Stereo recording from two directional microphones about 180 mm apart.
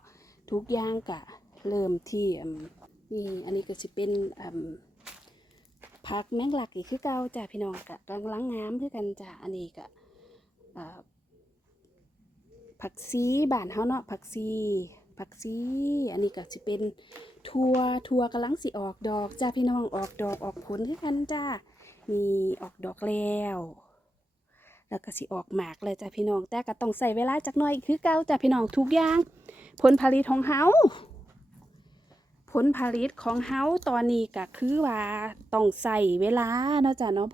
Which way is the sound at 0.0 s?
15° left (ahead or behind).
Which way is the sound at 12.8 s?
15° left (ahead or behind).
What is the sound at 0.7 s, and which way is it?
A woman's voice, 20° left (ahead or behind).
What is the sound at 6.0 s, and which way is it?
A woman's voice, 25° left (ahead or behind).